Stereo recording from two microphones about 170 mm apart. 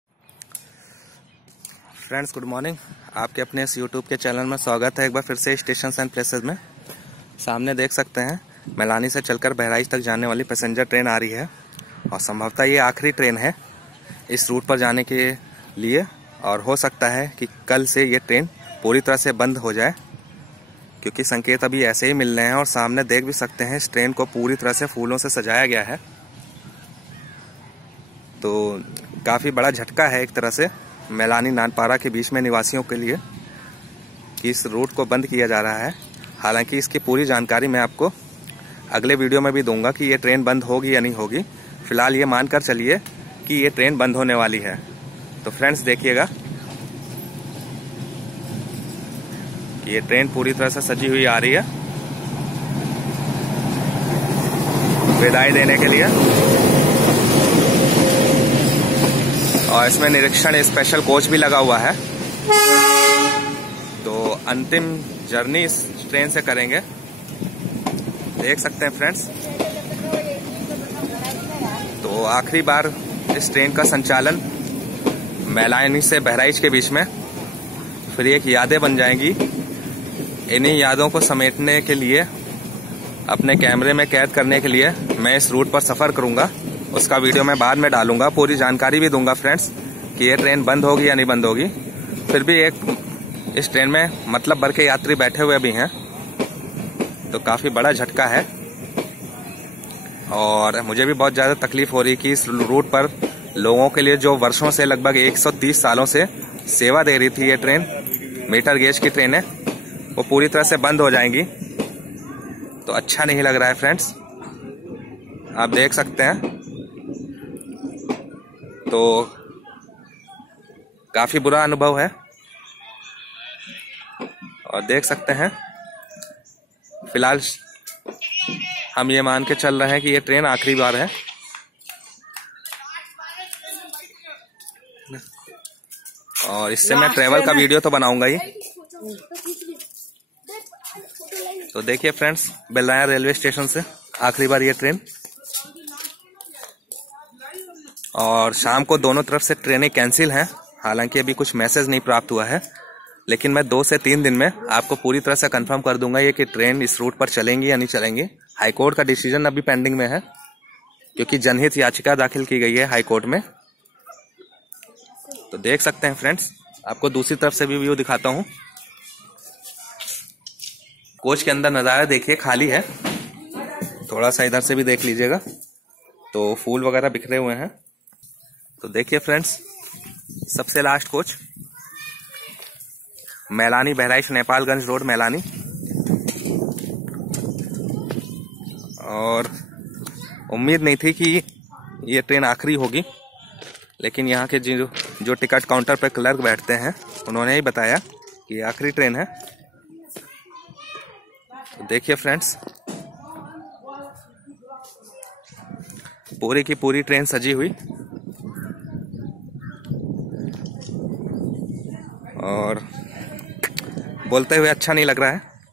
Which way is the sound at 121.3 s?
20° left (ahead or behind).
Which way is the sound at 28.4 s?
20° left (ahead or behind).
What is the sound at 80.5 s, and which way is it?
Speech, 25° left (ahead or behind).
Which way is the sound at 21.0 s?
15° left (ahead or behind).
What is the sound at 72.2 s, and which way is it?
Speech, 20° left (ahead or behind).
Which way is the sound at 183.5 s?
15° left (ahead or behind).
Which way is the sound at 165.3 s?
10° left (ahead or behind).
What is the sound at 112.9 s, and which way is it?
Speech, 25° left (ahead or behind).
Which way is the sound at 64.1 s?
20° left (ahead or behind).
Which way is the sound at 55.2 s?
15° left (ahead or behind).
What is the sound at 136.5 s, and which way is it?
Speech, 25° left (ahead or behind).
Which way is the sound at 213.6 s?
25° left (ahead or behind).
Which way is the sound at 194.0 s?
25° left (ahead or behind).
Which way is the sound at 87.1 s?
20° left (ahead or behind).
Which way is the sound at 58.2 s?
50° right (ahead or behind).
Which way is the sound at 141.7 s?
5° left (ahead or behind).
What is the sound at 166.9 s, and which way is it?
Speech, 30° left (ahead or behind).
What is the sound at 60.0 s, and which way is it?
Speech, 15° left (ahead or behind).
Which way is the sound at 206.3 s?
15° left (ahead or behind).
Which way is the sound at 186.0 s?
35° right (ahead or behind).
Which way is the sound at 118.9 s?
25° left (ahead or behind).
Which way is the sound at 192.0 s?
20° left (ahead or behind).